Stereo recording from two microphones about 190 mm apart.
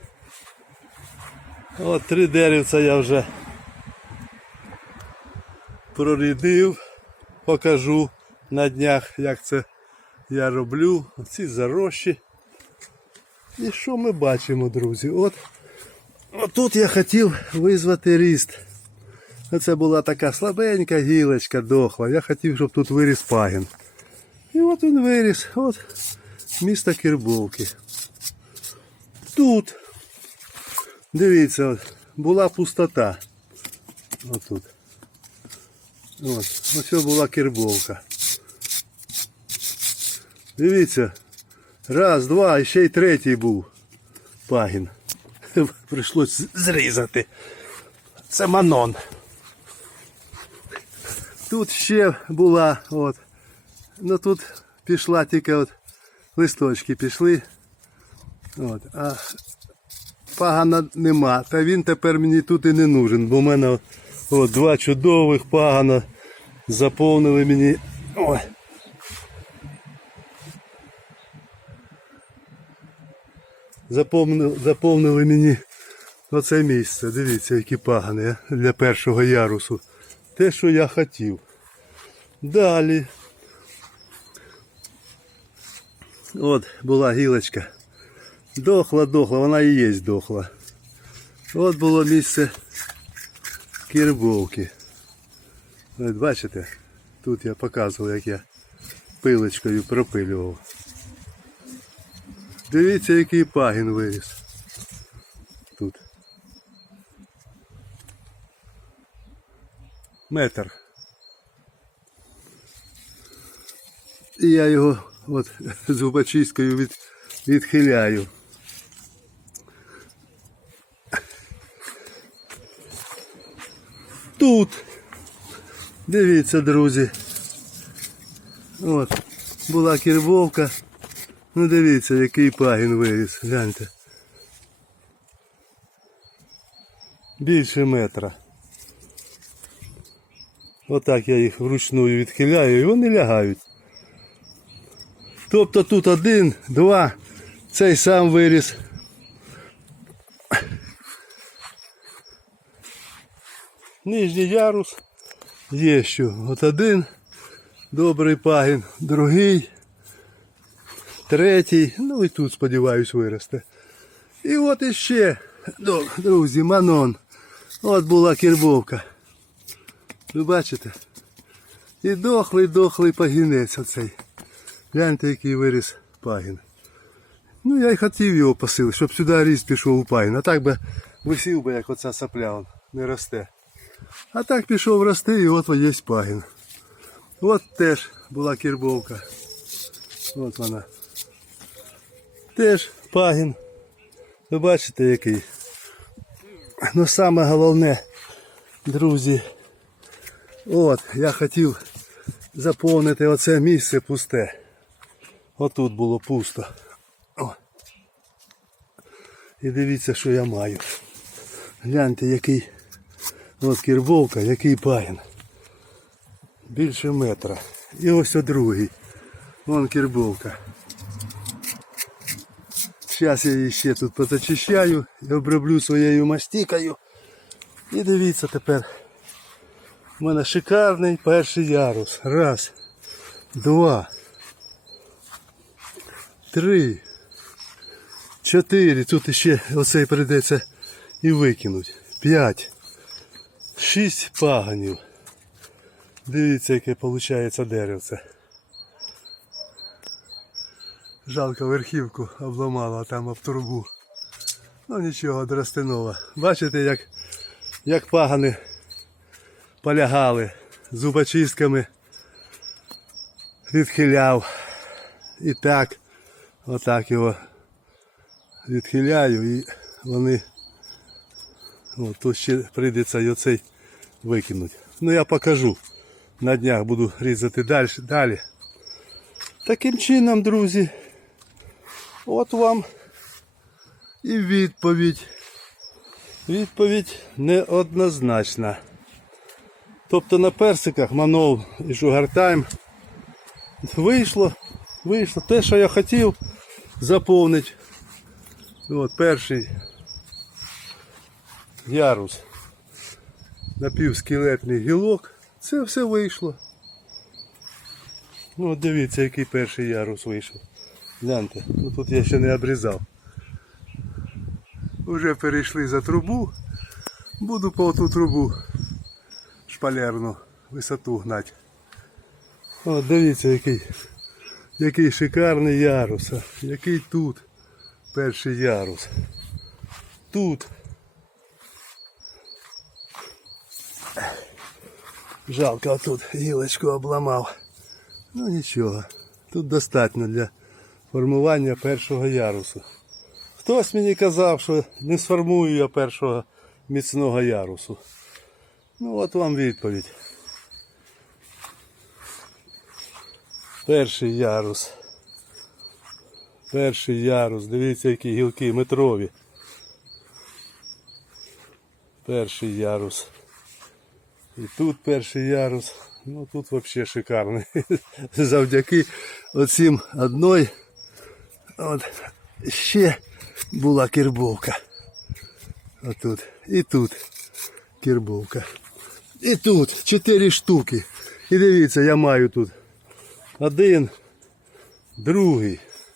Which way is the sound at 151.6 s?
Centre (ahead or behind).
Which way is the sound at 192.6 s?
20° left (ahead or behind).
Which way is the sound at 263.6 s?
10° right (ahead or behind).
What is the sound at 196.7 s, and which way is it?
Speech, 15° left (ahead or behind).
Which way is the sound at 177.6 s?
15° left (ahead or behind).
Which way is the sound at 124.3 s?
Centre (ahead or behind).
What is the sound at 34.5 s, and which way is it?
Speech, 5° left (ahead or behind).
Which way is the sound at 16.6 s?
Centre (ahead or behind).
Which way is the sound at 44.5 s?
5° left (ahead or behind).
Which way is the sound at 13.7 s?
10° left (ahead or behind).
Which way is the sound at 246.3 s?
10° right (ahead or behind).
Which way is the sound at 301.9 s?
10° left (ahead or behind).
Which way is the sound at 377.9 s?
20° left (ahead or behind).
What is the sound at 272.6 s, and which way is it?
A man's voice, 10° right (ahead or behind).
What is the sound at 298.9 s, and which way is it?
Speech, centre (ahead or behind).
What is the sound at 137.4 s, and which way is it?
Speech, 20° left (ahead or behind).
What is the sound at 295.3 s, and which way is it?
Speech, 10° left (ahead or behind).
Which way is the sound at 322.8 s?
10° left (ahead or behind).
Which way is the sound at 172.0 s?
5° left (ahead or behind).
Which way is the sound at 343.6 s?
10° right (ahead or behind).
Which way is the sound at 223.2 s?
5° left (ahead or behind).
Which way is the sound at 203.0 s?
5° left (ahead or behind).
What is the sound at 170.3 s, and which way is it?
Speech, 5° left (ahead or behind).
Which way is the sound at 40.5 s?
10° left (ahead or behind).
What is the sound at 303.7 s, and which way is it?
Speech, 5° left (ahead or behind).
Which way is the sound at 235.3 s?
25° left (ahead or behind).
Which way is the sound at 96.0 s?
Centre (ahead or behind).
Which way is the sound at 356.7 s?
10° left (ahead or behind).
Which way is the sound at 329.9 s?
5° left (ahead or behind).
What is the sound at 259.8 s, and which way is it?
Speech, centre (ahead or behind).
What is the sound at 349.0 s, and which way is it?
Speech, 5° left (ahead or behind).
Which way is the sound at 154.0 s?
5° left (ahead or behind).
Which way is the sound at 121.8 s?
10° left (ahead or behind).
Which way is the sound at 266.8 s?
10° right (ahead or behind).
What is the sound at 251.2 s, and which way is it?
Speech, centre (ahead or behind).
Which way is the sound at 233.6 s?
10° right (ahead or behind).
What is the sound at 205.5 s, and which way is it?
Speech, 5° left (ahead or behind).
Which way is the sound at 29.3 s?
5° left (ahead or behind).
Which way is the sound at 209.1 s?
5° left (ahead or behind).